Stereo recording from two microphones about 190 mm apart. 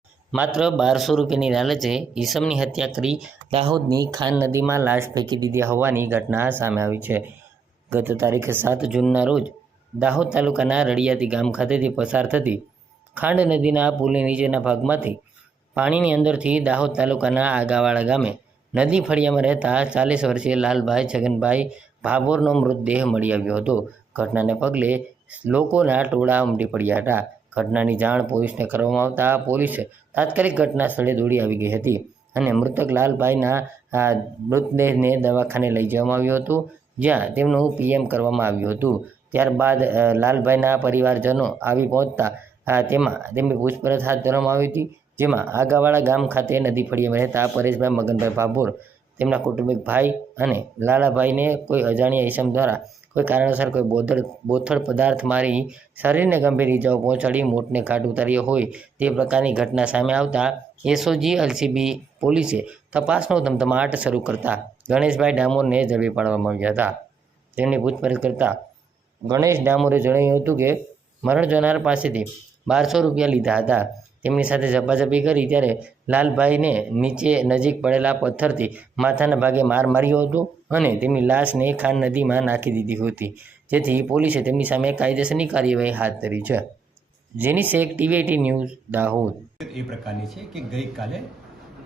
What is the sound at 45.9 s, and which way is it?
Speech, 10° right (ahead or behind).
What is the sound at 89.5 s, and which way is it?
A man's voice, centre (ahead or behind).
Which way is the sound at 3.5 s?
30° right (ahead or behind).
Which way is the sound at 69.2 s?
15° right (ahead or behind).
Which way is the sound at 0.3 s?
5° right (ahead or behind).